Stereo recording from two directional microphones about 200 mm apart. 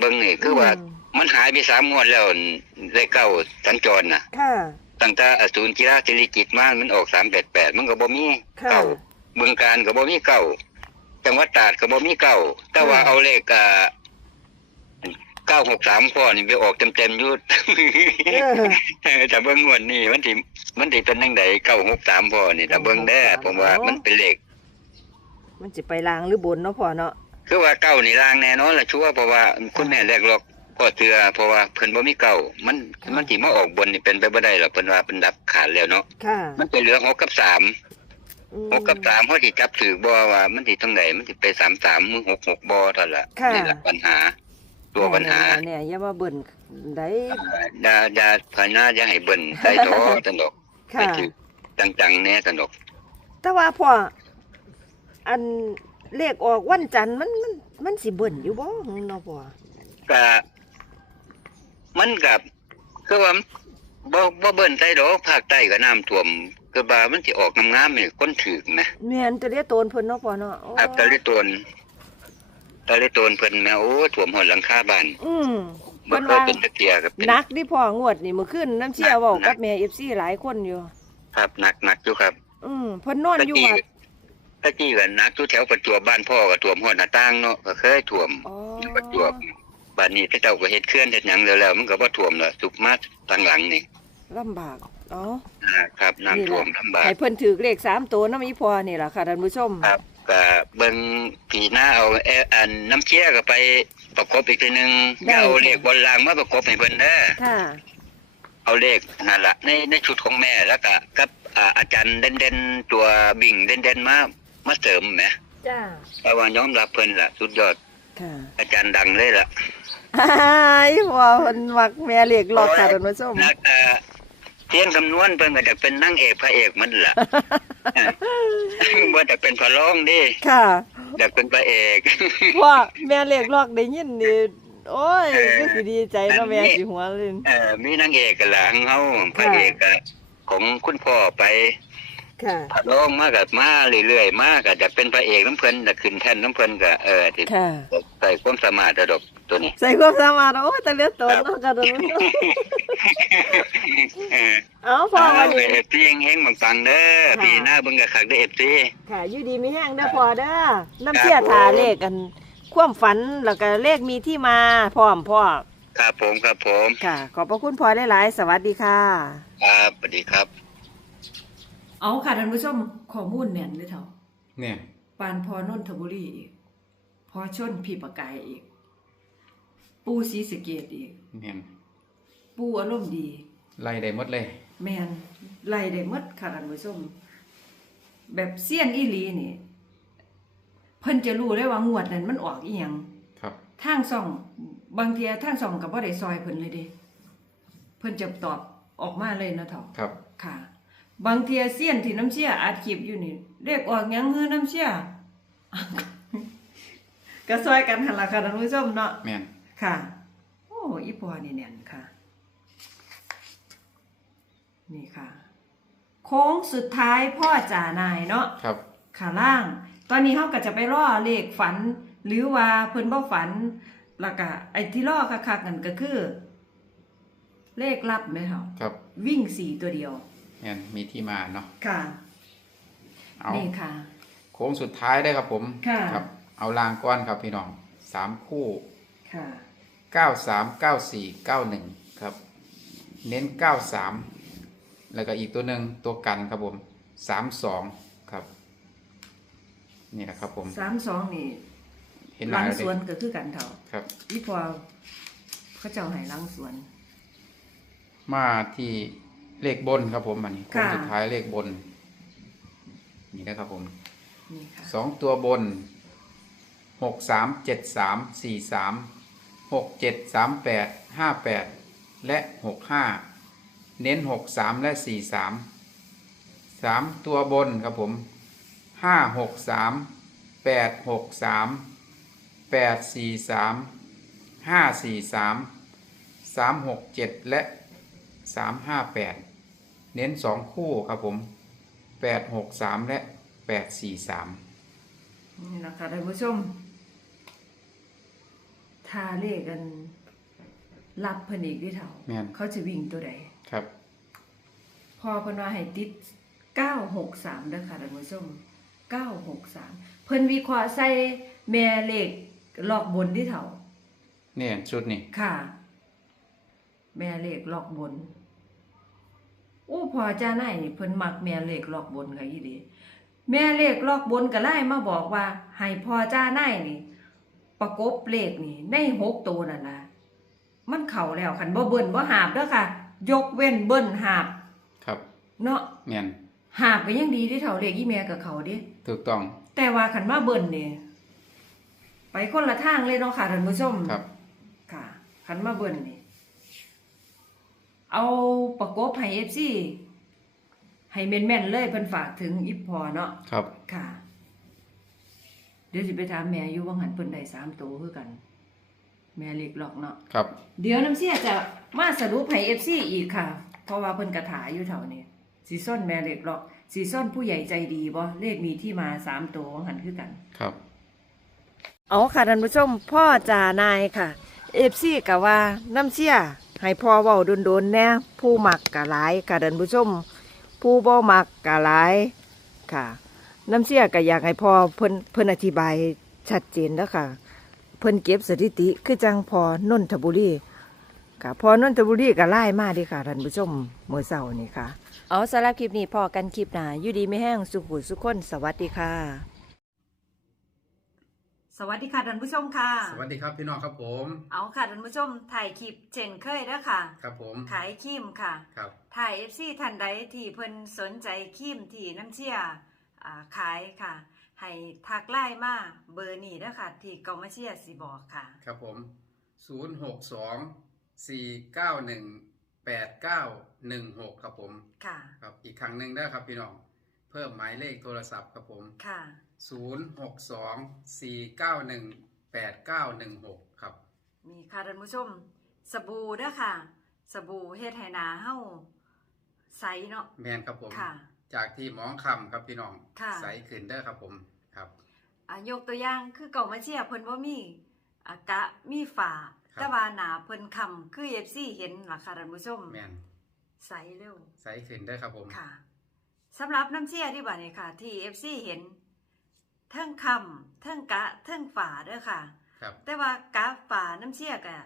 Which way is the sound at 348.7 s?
20° right (ahead or behind).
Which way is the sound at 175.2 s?
25° right (ahead or behind).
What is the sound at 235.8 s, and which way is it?
Speech, 25° right (ahead or behind).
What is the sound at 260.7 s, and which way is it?
Speech, 15° right (ahead or behind).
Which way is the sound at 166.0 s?
45° left (ahead or behind).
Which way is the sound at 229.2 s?
20° right (ahead or behind).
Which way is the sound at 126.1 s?
40° left (ahead or behind).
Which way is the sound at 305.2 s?
15° right (ahead or behind).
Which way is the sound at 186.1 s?
10° right (ahead or behind).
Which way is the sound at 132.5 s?
Centre (ahead or behind).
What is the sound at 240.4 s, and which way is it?
Speech, centre (ahead or behind).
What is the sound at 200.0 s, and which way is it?
Speech, centre (ahead or behind).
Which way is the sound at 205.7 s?
25° right (ahead or behind).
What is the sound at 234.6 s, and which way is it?
Speech, centre (ahead or behind).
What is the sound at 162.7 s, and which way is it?
Speech, centre (ahead or behind).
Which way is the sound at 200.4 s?
20° right (ahead or behind).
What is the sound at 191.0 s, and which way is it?
A woman's voice, 25° right (ahead or behind).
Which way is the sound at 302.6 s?
15° right (ahead or behind).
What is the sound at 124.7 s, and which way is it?
A man's voice, 40° left (ahead or behind).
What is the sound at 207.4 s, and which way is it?
A woman's voice, 20° right (ahead or behind).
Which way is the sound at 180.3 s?
25° right (ahead or behind).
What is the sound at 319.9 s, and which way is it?
A woman's voice, 20° right (ahead or behind).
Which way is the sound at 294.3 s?
Centre (ahead or behind).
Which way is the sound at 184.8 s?
25° right (ahead or behind).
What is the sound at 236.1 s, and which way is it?
Speech, centre (ahead or behind).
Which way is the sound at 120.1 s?
15° left (ahead or behind).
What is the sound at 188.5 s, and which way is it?
A woman's voice, 25° right (ahead or behind).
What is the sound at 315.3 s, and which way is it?
A woman's voice, 20° right (ahead or behind).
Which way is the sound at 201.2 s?
20° right (ahead or behind).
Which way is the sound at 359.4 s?
20° right (ahead or behind).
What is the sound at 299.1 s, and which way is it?
A woman's voice, 15° right (ahead or behind).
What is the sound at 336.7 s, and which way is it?
A woman's voice, 20° right (ahead or behind).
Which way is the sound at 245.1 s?
Centre (ahead or behind).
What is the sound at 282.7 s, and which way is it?
Speech, centre (ahead or behind).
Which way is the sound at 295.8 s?
15° right (ahead or behind).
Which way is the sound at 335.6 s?
15° right (ahead or behind).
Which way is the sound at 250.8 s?
20° right (ahead or behind).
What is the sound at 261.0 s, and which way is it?
Speech, centre (ahead or behind).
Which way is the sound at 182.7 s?
25° right (ahead or behind).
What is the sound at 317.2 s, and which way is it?
A woman's voice, 20° right (ahead or behind).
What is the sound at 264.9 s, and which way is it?
Speech, 5° right (ahead or behind).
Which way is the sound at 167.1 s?
15° left (ahead or behind).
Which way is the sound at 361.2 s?
30° right (ahead or behind).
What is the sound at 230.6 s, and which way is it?
Speech, centre (ahead or behind).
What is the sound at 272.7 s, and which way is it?
Speech, centre (ahead or behind).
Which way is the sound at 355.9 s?
20° right (ahead or behind).